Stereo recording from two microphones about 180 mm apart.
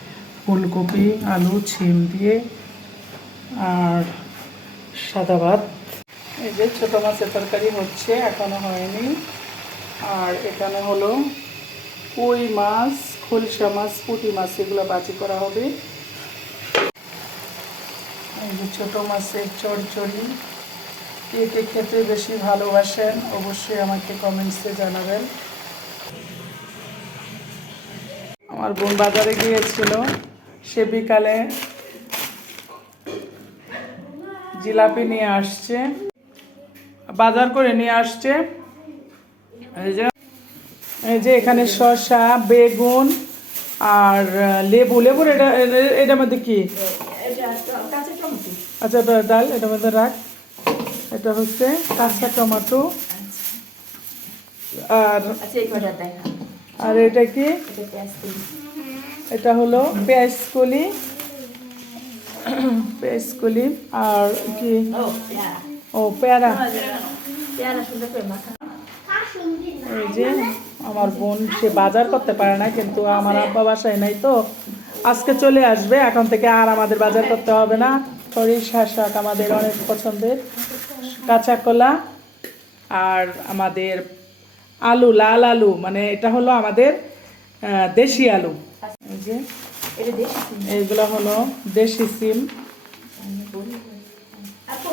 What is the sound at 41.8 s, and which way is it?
Speech, 20° left (ahead or behind).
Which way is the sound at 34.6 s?
10° left (ahead or behind).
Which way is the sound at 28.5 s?
Centre (ahead or behind).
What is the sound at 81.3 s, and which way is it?
Speech, 5° left (ahead or behind).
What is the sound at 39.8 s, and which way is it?
Speech, 10° left (ahead or behind).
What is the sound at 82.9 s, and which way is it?
Speech, centre (ahead or behind).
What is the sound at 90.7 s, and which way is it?
Speech, 5° left (ahead or behind).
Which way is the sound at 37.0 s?
Centre (ahead or behind).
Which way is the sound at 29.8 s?
20° left (ahead or behind).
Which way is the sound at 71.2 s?
10° left (ahead or behind).